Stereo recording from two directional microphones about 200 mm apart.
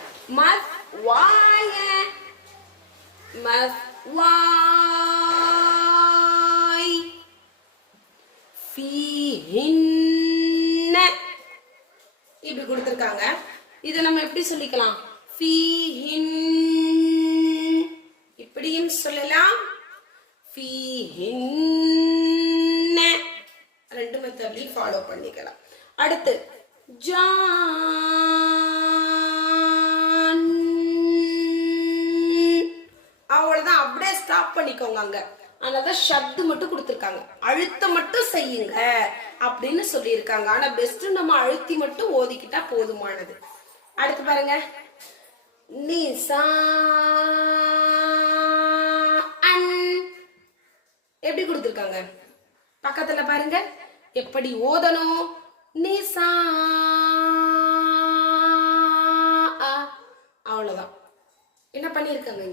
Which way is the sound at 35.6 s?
25° left (ahead or behind).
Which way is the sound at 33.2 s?
50° left (ahead or behind).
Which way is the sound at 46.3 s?
45° left (ahead or behind).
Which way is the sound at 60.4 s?
55° left (ahead or behind).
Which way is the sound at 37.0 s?
45° left (ahead or behind).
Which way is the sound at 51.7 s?
40° left (ahead or behind).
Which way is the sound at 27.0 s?
30° left (ahead or behind).